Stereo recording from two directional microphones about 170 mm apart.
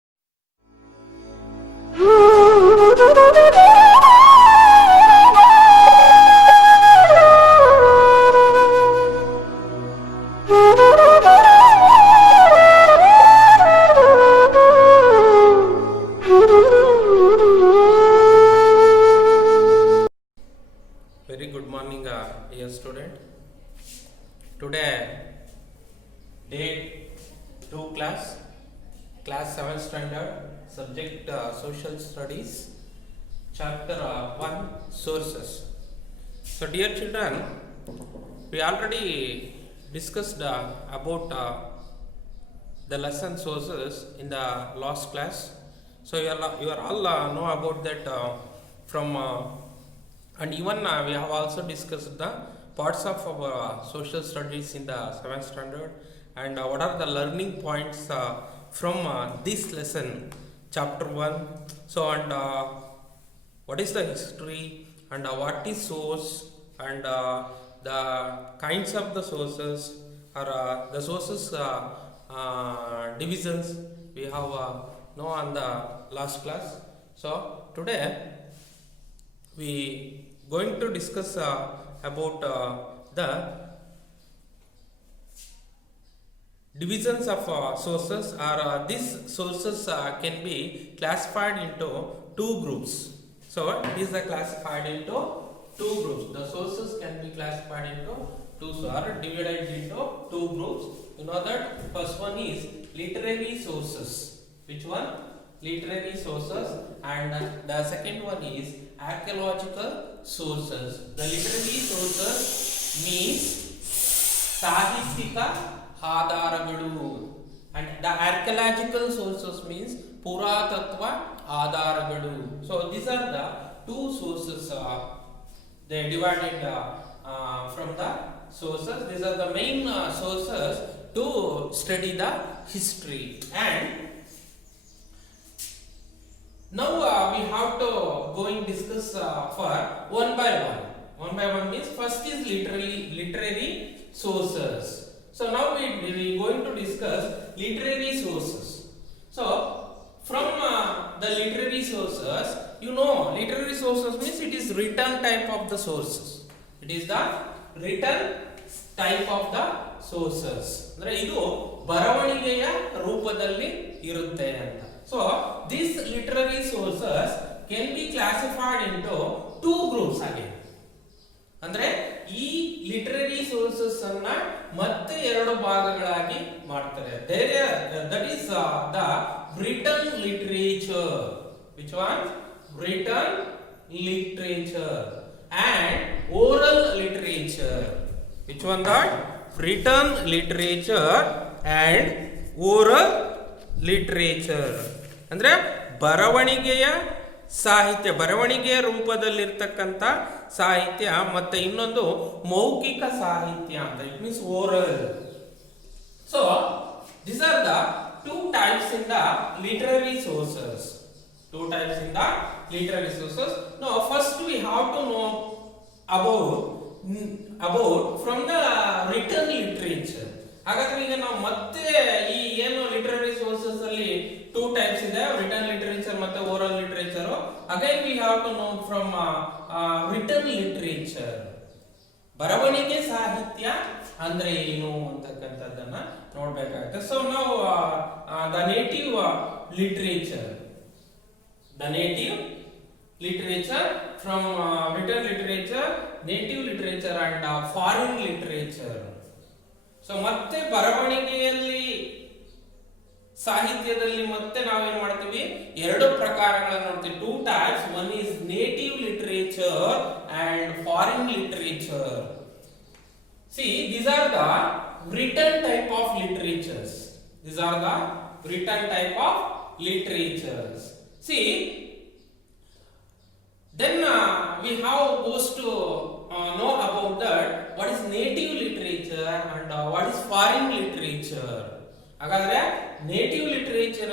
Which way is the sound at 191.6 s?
25° right (ahead or behind).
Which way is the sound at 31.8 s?
10° right (ahead or behind).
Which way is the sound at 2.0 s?
Centre (ahead or behind).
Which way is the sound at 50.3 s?
5° right (ahead or behind).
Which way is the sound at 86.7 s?
Centre (ahead or behind).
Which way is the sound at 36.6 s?
5° right (ahead or behind).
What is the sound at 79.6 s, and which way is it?
A man's voice, centre (ahead or behind).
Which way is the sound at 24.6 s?
10° right (ahead or behind).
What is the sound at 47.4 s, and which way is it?
Speech, centre (ahead or behind).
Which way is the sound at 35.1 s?
5° right (ahead or behind).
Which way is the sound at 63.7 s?
Centre (ahead or behind).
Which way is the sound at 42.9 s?
5° right (ahead or behind).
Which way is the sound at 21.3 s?
10° right (ahead or behind).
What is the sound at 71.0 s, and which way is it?
A man's voice, centre (ahead or behind).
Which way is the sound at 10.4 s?
Centre (ahead or behind).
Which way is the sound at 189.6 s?
Centre (ahead or behind).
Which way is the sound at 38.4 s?
10° right (ahead or behind).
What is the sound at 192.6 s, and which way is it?
A man's voice, 10° right (ahead or behind).